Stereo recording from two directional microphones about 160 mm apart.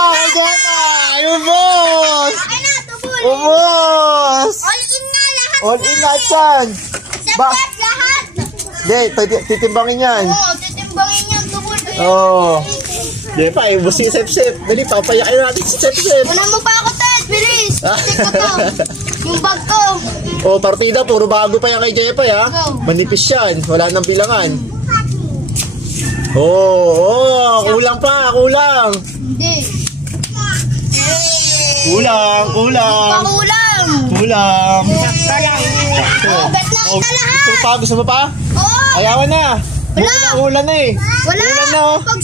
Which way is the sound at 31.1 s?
35° right (ahead or behind).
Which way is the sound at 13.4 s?
40° right (ahead or behind).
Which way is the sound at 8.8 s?
25° right (ahead or behind).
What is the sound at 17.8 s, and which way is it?
Speech, 35° right (ahead or behind).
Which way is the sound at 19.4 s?
15° right (ahead or behind).